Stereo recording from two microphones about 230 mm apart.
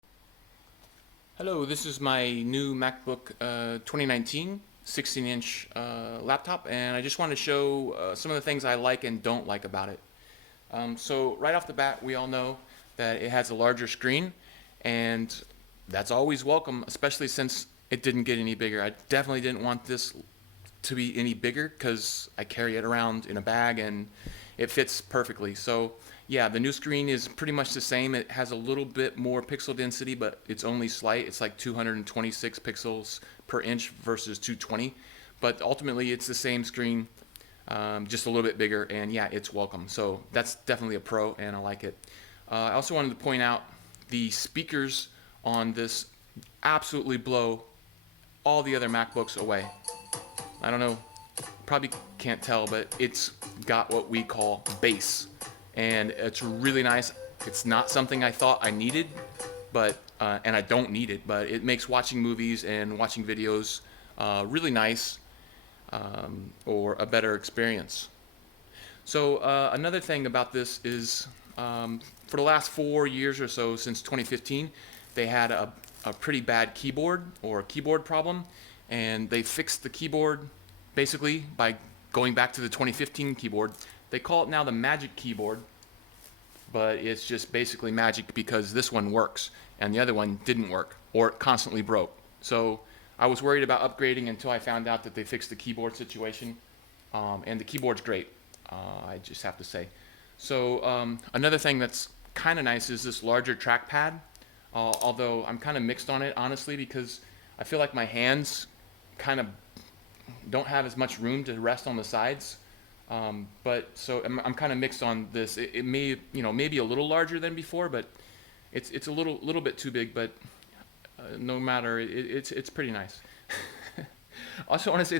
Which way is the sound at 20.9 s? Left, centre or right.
Left.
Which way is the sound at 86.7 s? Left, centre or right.
Left.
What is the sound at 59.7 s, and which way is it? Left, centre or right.
Speech, left.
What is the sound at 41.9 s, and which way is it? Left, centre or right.
Speech, left.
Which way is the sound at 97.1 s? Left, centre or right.
Left.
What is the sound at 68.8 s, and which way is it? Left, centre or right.
Speech, left.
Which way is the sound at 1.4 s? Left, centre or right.
Left.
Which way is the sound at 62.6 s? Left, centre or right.
Left.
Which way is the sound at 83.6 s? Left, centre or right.
Left.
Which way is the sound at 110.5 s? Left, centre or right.
Left.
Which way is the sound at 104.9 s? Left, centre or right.
Left.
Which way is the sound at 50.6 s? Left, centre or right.
Left.